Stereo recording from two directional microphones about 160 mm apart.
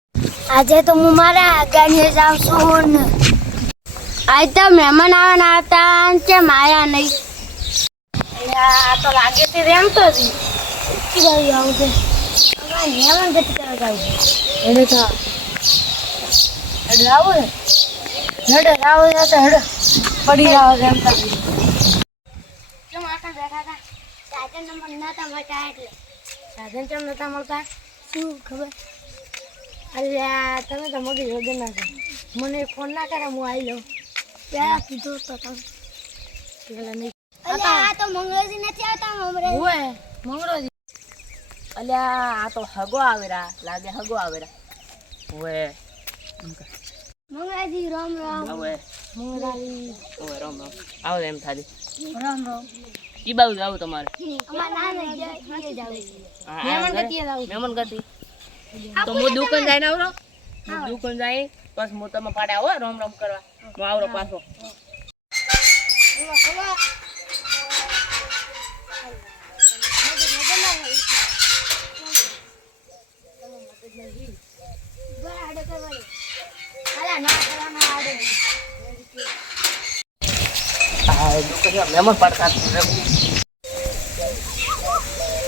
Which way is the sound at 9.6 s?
5° right (ahead or behind).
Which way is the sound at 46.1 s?
15° left (ahead or behind).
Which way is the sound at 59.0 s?
5° right (ahead or behind).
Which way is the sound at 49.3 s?
15° right (ahead or behind).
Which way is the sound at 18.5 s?
10° right (ahead or behind).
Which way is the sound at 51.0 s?
15° left (ahead or behind).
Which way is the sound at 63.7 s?
15° right (ahead or behind).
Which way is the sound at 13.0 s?
30° right (ahead or behind).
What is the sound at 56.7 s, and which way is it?
Speech, 20° right (ahead or behind).